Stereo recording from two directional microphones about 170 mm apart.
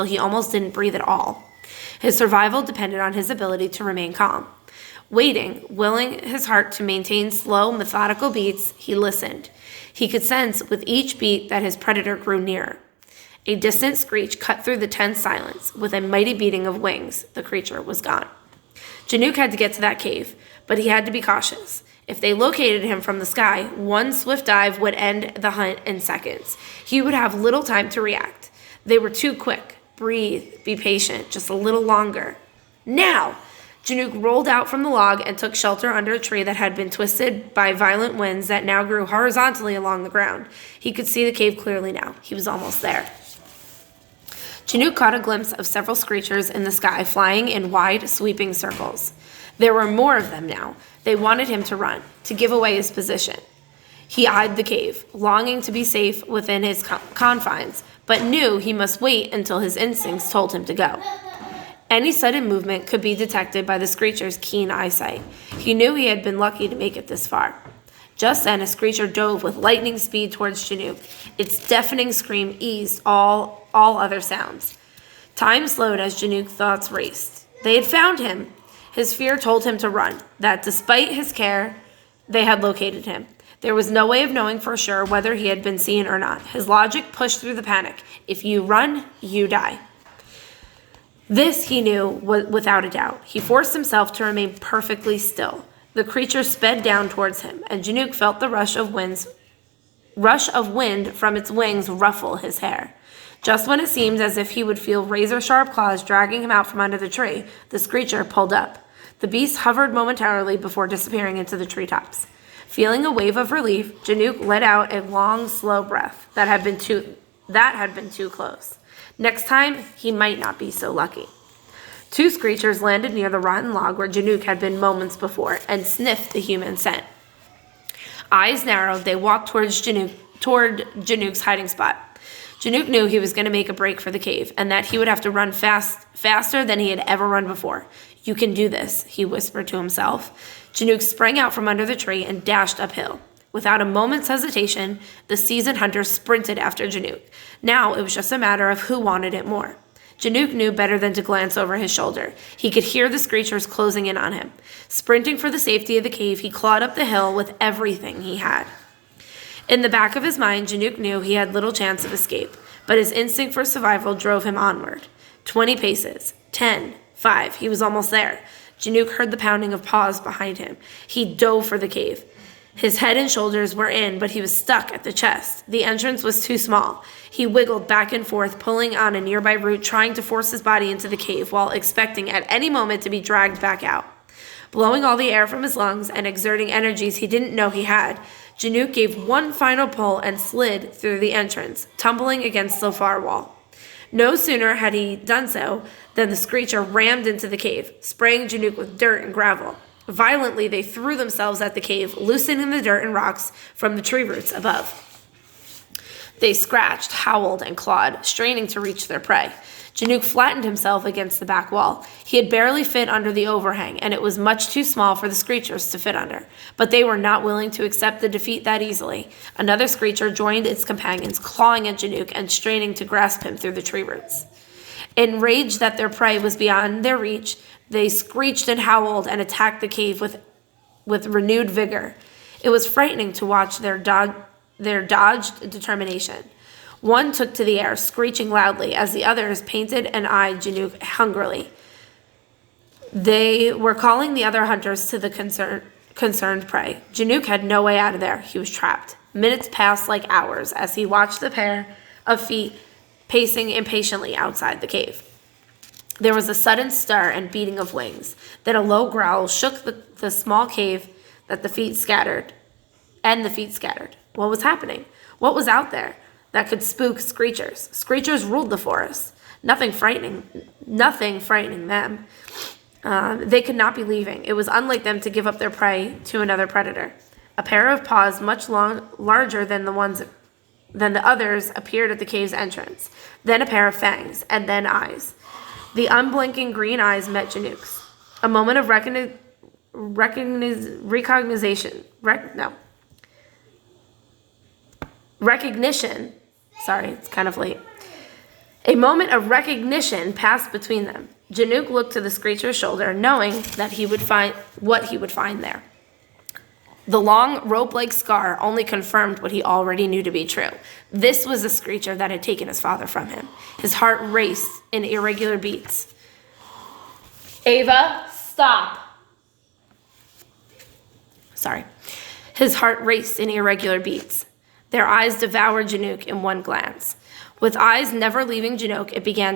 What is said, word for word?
He almost didn't breathe at all. His survival depended on his ability to remain calm. Waiting, willing his heart to maintain slow, methodical beats, he listened. He could sense with each beat that his predator grew nearer. A distant screech cut through the tense silence. With a mighty beating of wings, the creature was gone. Chinook had to get to that cave, but he had to be cautious. If they located him from the sky, one swift dive would end the hunt in seconds. He would have little time to react. They were too quick. Breathe, be patient, just a little longer. Now! Chinook rolled out from the log and took shelter under a tree that had been twisted by violent winds that now grew horizontally along the ground. He could see the cave clearly now. He was almost there. Chinook caught a glimpse of several screechers in the sky flying in wide, sweeping circles. There were more of them now. They wanted him to run, to give away his position. He eyed the cave, longing to be safe within its confines, but knew he must wait until his instincts told him to go. Any sudden movement could be detected by the screecher's keen eyesight. He knew he had been lucky to make it this far. Just then, a screecher dove with lightning speed towards Chinook. Its deafening scream eased all, all other sounds. Time slowed as Chinook's thoughts raced. They had found him. His fear told him to run, that despite his care, they had located him. There was no way of knowing for sure whether he had been seen or not. His logic pushed through the panic. If you run, you die. This, he knew, was without a doubt. He forced himself to remain perfectly still. The creature sped down towards him, and Chinook felt the rush of winds, rush of wind from its wings ruffle his hair. Just when it seemed as if he would feel razor-sharp claws dragging him out from under the tree, the screecher pulled up. The beast hovered momentarily before disappearing into the treetops. Feeling a wave of relief, Chinook let out a long, slow breath that had been too, that had been too close. Next time, he might not be so lucky. Two screechers landed near the rotten log where Chinook had been moments before and sniffed the human scent. Eyes narrowed, they walked towards Chinook, toward Chinook's hiding spot. Chinook knew he was going to make a break for the cave and that he would have to run fast, faster than he had ever run before. You can do this, he whispered to himself. Chinook sprang out from under the tree and dashed uphill. Without a moment's hesitation, the seasoned hunter sprinted after Chinook. Now it was just a matter of who wanted it more. Chinook knew better than to glance over his shoulder. He could hear the screechers closing in on him. Sprinting for the safety of the cave, he clawed up the hill with everything he had. In the back of his mind, Chinook knew he had little chance of escape, but his instinct for survival drove him onward. Twenty paces, ten, five, he was almost there. Chinook heard the pounding of paws behind him. He dove for the cave. His head and shoulders were in, but he was stuck at the chest. The entrance was too small. He wiggled back and forth, pulling on a nearby root, trying to force his body into the cave while expecting at any moment to be dragged back out. Blowing all the air from his lungs and exerting energies he didn't know he had, Janook gave one final pull and slid through the entrance, tumbling against the far wall. No sooner had he done so than the Screecher rammed into the cave, spraying Janook with dirt and gravel. Violently, they threw themselves at the cave, loosening the dirt and rocks from the tree roots above. They scratched, howled, and clawed, straining to reach their prey. Janook flattened himself against the back wall. He had barely fit under the overhang, and it was much too small for the Screechers to fit under. But they were not willing to accept the defeat that easily. Another Screecher joined its companions, clawing at Janook and straining to grasp him through the tree roots. Enraged that their prey was beyond their reach, they screeched and howled and attacked the cave with, with renewed vigor. It was frightening to watch their, do- their dodged determination. One took to the air, screeching loudly, as the others painted and eyed Janook hungrily. They were calling the other hunters to the concern, concerned prey. Janook had no way out of there. He was trapped. Minutes passed like hours as he watched the pair of feet pacing impatiently outside the cave. There was a sudden stir and beating of wings. Then a low growl shook the, the small cave that the feet scattered, and the feet scattered. What was happening? What was out there that could spook Screechers? Screechers ruled the forest. Nothing frightening, nothing frightening them. Uh, they could not be leaving. It was unlike them to give up their prey to another predator. A pair of paws much long, larger than the ones than the others appeared at the cave's entrance. Then a pair of fangs, and then eyes. The unblinking green eyes met Janook's. A moment of recognition, recognition, rec, no, recognition. Sorry, it's kind of late. A moment of recognition passed between them. Janook looked to the Screecher's shoulder, knowing that he would find what he would find there. The long, rope-like scar only confirmed what he already knew to be true. This was the Screecher that had taken his father from him. His heart raced in irregular beats. Ava, stop. Sorry. His heart raced in irregular beats. Their eyes devoured Janook in one glance. With eyes never leaving Janook, it began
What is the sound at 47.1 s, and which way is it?
A woman's voice, 10° right (ahead or behind).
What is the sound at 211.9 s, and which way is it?
A woman's voice, 10° right (ahead or behind).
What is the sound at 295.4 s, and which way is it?
A woman's voice, 10° right (ahead or behind).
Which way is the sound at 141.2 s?
10° right (ahead or behind).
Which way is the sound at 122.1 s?
5° right (ahead or behind).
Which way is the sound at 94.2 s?
10° right (ahead or behind).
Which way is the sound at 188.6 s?
10° right (ahead or behind).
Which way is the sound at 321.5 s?
5° right (ahead or behind).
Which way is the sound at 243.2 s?
10° right (ahead or behind).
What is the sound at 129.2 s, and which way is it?
A woman's voice, 10° right (ahead or behind).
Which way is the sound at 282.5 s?
10° right (ahead or behind).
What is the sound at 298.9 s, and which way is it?
A woman's voice, 10° right (ahead or behind).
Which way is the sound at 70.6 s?
10° right (ahead or behind).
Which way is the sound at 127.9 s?
5° right (ahead or behind).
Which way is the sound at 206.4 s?
5° right (ahead or behind).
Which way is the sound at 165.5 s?
10° right (ahead or behind).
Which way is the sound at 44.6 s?
5° right (ahead or behind).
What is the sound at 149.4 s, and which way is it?
Speech, 25° right (ahead or behind).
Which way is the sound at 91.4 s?
10° right (ahead or behind).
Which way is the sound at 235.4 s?
10° right (ahead or behind).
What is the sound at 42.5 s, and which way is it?
Speech, 20° right (ahead or behind).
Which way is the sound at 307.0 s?
10° right (ahead or behind).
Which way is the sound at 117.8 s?
5° right (ahead or behind).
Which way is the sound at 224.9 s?
10° right (ahead or behind).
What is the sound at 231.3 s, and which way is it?
A woman's voice, 10° right (ahead or behind).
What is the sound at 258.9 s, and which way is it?
Speech, 10° right (ahead or behind).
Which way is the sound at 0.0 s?
10° right (ahead or behind).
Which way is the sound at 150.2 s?
10° right (ahead or behind).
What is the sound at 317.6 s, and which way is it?
A woman's voice, 5° right (ahead or behind).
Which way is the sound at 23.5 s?
10° right (ahead or behind).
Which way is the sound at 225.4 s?
10° right (ahead or behind).